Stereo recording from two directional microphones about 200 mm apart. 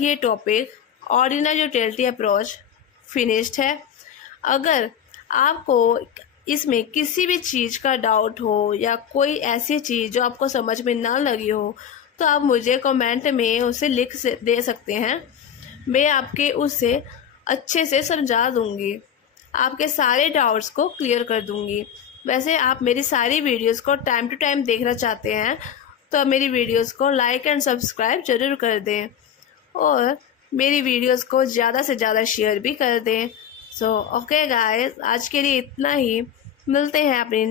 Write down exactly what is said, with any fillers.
ये topic ordinary approach finished है। अगर आपको इसमें किसी भी चीज़ का डाउट हो या कोई ऐसी चीज़ जो आपको समझ में ना लगी हो तो आप मुझे कमेंट में उसे लिख दे सकते हैं, मैं आपके उसे अच्छे से समझा दूंगी, आपके सारे डाउट्स को क्लियर कर दूंगी। वैसे आप मेरी सारी वीडियोस को टाइम टू टाइम देखना चाहते हैं तो मेरी वीडियोस को लाइक एंड सब्सक्राइब ज़रूर कर दें और मेरी वीडियोस को ज़्यादा से ज़्यादा शेयर भी कर दें। सो ओके गाइस, आज के लिए इतना ही, मिलते हैं अपनी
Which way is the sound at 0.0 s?
35° left (ahead or behind).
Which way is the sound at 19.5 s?
40° left (ahead or behind).